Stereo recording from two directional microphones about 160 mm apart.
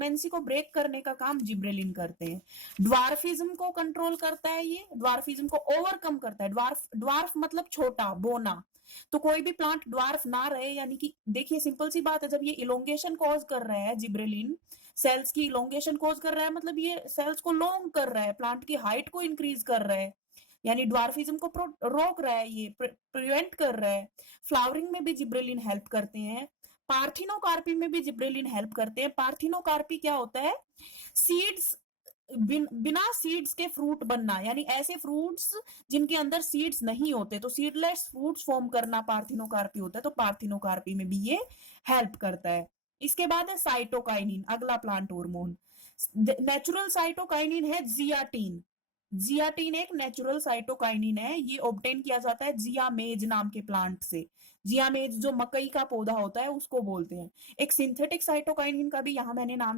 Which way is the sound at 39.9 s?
35° right (ahead or behind).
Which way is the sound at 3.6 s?
30° right (ahead or behind).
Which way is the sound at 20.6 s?
35° right (ahead or behind).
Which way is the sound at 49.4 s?
40° right (ahead or behind).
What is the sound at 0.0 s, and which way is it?
A woman's voice, 35° right (ahead or behind).